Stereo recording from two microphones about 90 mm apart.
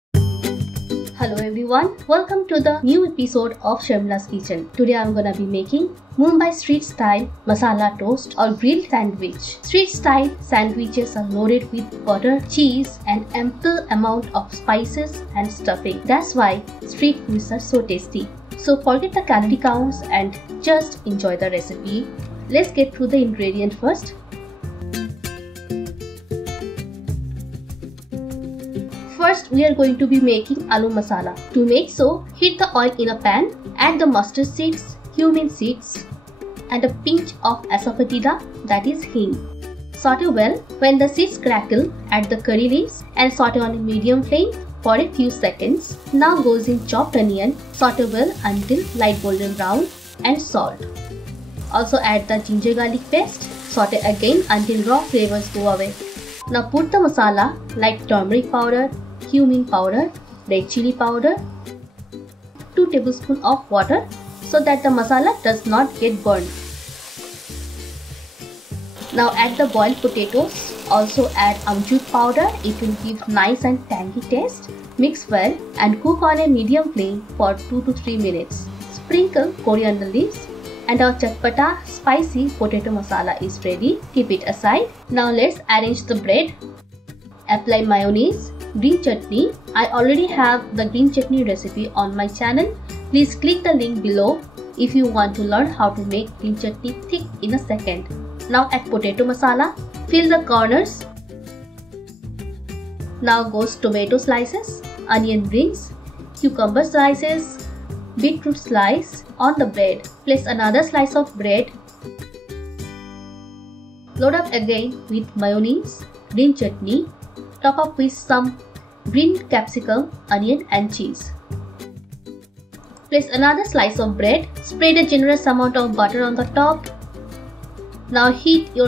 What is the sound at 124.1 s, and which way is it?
A woman's voice, centre (ahead or behind).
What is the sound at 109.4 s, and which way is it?
A woman's voice, centre (ahead or behind).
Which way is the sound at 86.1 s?
Centre (ahead or behind).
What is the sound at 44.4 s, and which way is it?
Speech, 5° right (ahead or behind).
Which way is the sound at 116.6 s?
Centre (ahead or behind).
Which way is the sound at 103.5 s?
Centre (ahead or behind).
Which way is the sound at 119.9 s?
5° right (ahead or behind).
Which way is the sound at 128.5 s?
Centre (ahead or behind).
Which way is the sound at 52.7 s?
Centre (ahead or behind).